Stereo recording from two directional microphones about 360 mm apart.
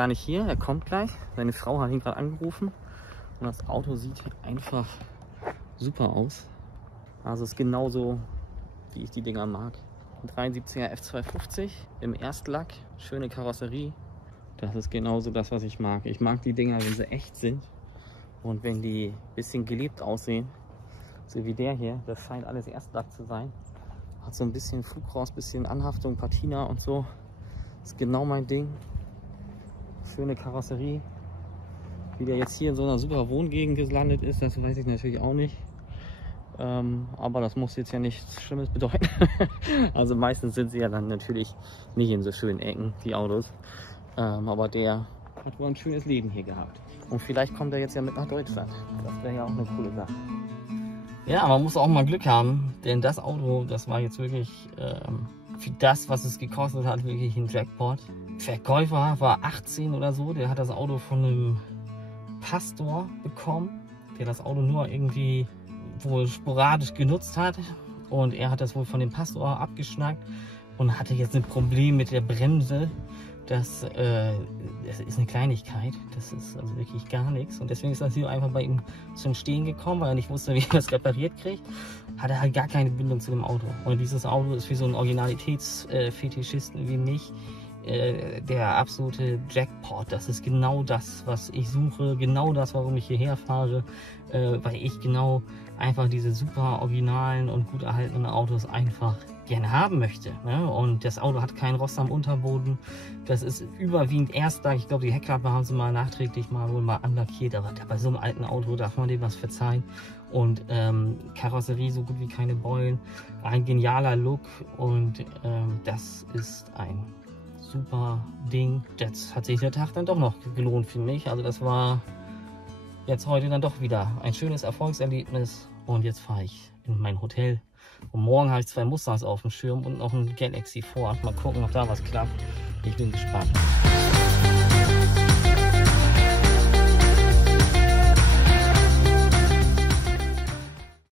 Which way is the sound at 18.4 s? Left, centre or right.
Centre.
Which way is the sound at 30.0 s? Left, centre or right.
Centre.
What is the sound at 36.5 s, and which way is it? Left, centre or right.
Speech, centre.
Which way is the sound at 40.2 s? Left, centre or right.
Centre.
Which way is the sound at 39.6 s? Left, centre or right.
Left.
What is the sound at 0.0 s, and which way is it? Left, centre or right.
Speech, centre.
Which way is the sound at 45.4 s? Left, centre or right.
Left.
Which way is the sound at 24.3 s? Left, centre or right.
Centre.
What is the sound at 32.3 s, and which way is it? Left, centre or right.
Speech, centre.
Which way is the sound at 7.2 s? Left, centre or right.
Centre.